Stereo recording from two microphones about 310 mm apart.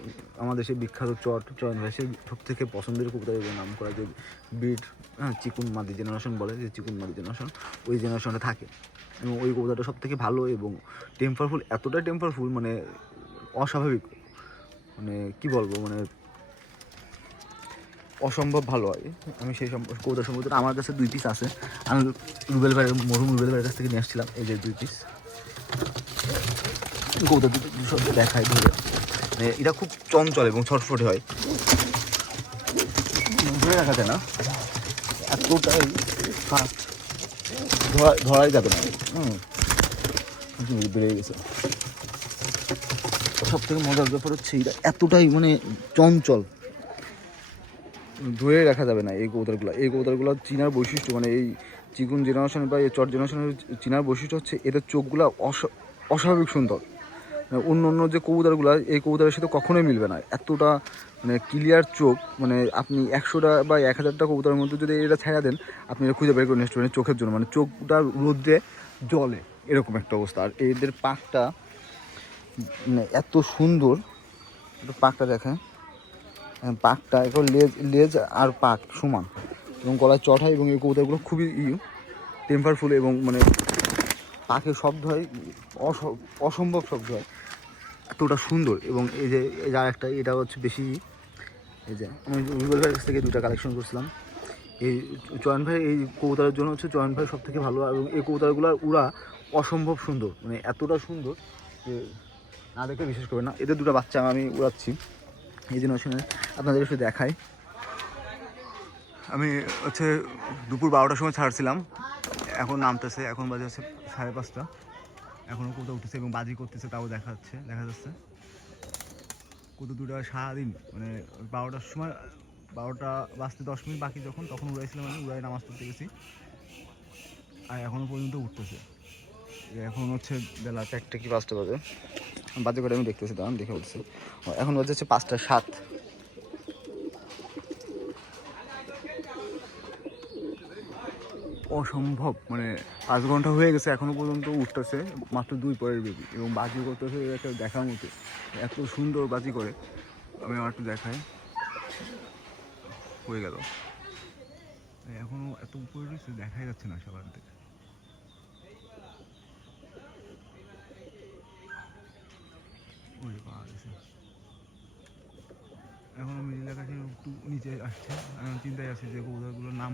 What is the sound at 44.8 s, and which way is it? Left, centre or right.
A man's voice, centre.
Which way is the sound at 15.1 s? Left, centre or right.
Centre.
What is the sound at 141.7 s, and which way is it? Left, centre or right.
Speech, centre.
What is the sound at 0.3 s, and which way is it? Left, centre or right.
Speech, centre.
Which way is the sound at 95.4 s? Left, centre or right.
Centre.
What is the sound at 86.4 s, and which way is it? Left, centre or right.
Speech, centre.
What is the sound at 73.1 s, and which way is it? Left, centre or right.
Speech, centre.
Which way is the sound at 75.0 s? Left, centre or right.
Centre.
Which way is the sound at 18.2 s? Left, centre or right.
Centre.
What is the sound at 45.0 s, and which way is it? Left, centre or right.
Speech, centre.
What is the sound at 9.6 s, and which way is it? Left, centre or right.
A man's voice, centre.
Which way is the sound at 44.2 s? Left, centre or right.
Centre.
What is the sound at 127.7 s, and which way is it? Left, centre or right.
Speech, centre.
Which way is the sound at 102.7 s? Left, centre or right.
Centre.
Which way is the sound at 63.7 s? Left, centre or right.
Centre.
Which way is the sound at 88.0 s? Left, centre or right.
Centre.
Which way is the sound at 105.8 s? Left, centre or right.
Centre.